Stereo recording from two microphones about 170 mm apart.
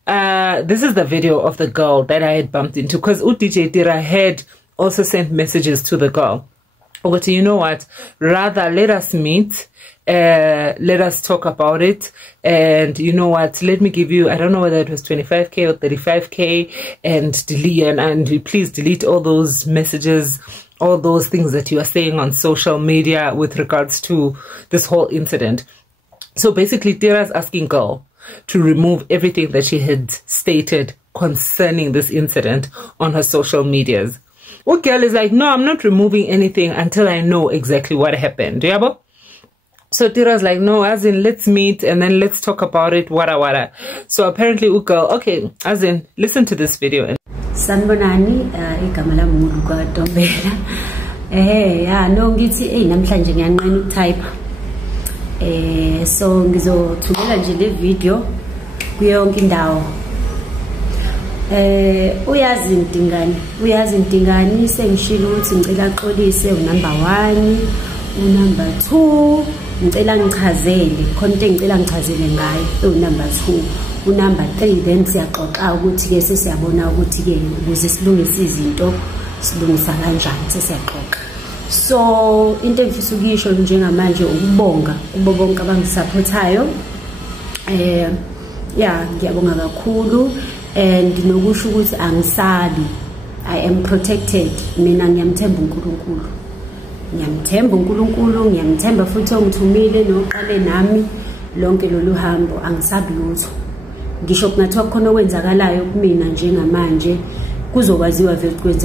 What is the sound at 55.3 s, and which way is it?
Speech, 10° right (ahead or behind).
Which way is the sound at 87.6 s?
15° right (ahead or behind).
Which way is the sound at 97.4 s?
10° right (ahead or behind).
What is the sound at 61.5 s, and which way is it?
Speech, 15° right (ahead or behind).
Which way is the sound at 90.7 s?
15° right (ahead or behind).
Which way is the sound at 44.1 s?
10° right (ahead or behind).